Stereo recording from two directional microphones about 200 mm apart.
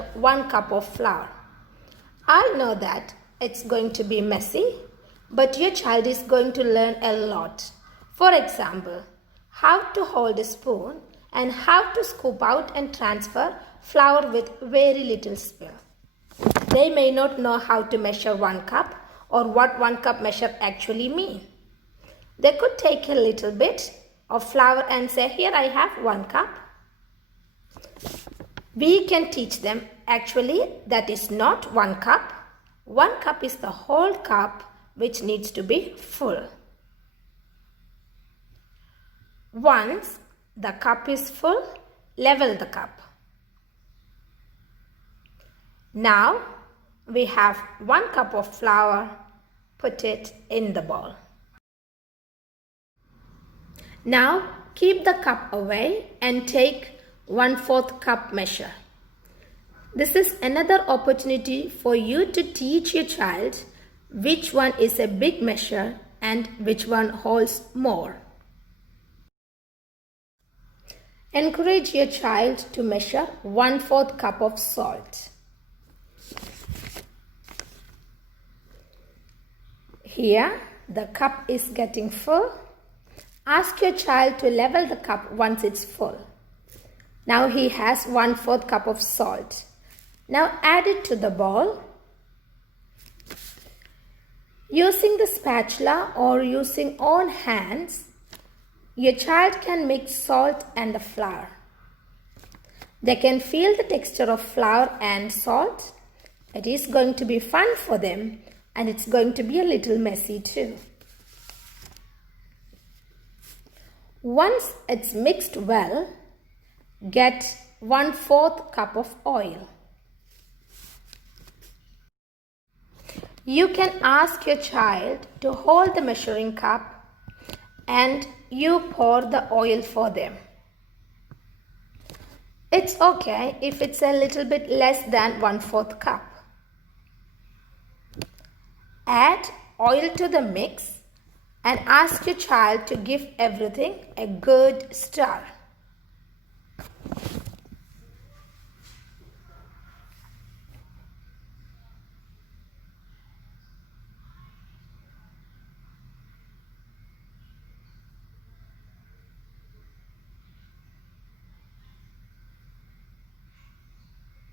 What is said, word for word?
one cup of flour. I know that it's going to be messy, but your child is going to learn a lot. For example, how to hold a spoon and how to scoop out and transfer flour with very little spill. They may not know how to measure one cup or what one cup measure actually means. They could take a little bit of flour and say, here I have one cup. We can teach them actually that is not one cup. One cup is the whole cup which needs to be full. Once the cup is full, level the cup. Now we have one cup of flour. Put it in the bowl. Now keep the cup away and take one-fourth cup measure. This is another opportunity for you to teach your child which one is a big measure and which one holds more. Encourage your child to measure one-fourth cup of salt. Here, the cup is getting full. Ask your child to level the cup once it's full. Now he has one-fourth cup of salt. Now add it to the bowl. Using the spatula or using own hands, your child can mix salt and the flour. They can feel the texture of flour and salt. It is going to be fun for them, and it's going to be a little messy too. Once it's mixed well, get one-fourth cup of oil. You can ask your child to hold the measuring cup and you pour the oil for them. It's okay if it's a little bit less than one-fourth cup. Add oil to the mix and ask your child to give everything a good stir.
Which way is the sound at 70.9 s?
5° right (ahead or behind).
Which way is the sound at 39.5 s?
15° right (ahead or behind).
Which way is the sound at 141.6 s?
10° right (ahead or behind).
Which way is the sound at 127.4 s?
10° right (ahead or behind).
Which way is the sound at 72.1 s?
10° right (ahead or behind).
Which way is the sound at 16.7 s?
20° right (ahead or behind).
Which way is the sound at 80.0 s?
10° right (ahead or behind).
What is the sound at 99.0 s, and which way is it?
A woman's voice, 10° right (ahead or behind).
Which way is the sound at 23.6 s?
15° right (ahead or behind).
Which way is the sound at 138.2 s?
10° right (ahead or behind).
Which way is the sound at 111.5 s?
45° right (ahead or behind).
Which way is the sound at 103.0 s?
10° right (ahead or behind).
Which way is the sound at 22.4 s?
15° right (ahead or behind).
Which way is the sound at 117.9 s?
5° right (ahead or behind).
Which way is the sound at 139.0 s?
10° right (ahead or behind).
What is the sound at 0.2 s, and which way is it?
A woman's voice, 15° right (ahead or behind).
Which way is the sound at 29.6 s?
15° right (ahead or behind).